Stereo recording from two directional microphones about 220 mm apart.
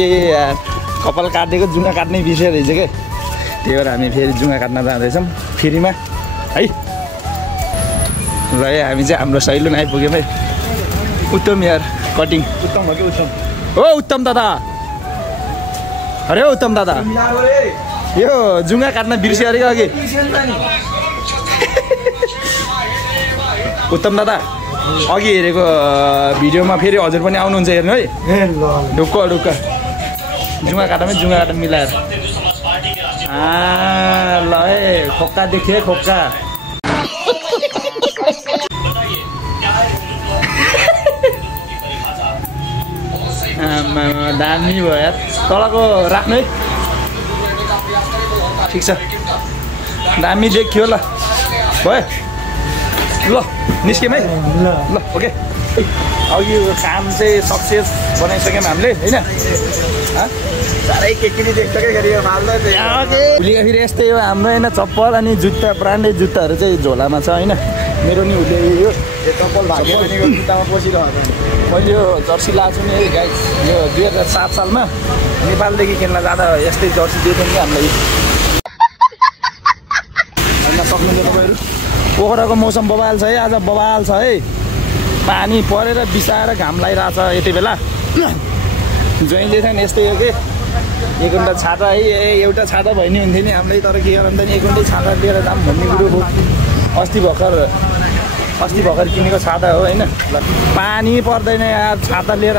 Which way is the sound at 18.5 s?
Centre (ahead or behind).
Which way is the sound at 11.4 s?
Centre (ahead or behind).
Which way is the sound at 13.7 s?
5° right (ahead or behind).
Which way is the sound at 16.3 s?
5° right (ahead or behind).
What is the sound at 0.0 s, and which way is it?
Speech, 5° right (ahead or behind).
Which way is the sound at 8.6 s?
Centre (ahead or behind).